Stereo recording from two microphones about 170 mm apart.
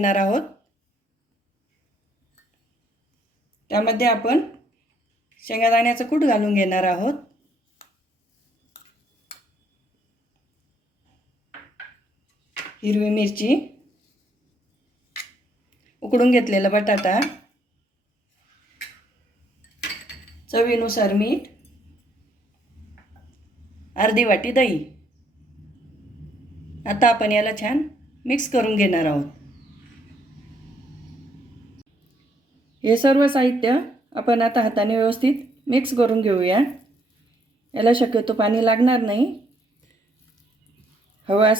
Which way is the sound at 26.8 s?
50° left (ahead or behind).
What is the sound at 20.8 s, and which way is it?
Speech, 60° left (ahead or behind).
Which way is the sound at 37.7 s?
30° right (ahead or behind).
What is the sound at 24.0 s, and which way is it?
A woman's voice, 50° left (ahead or behind).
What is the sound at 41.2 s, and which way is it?
Speech, 30° right (ahead or behind).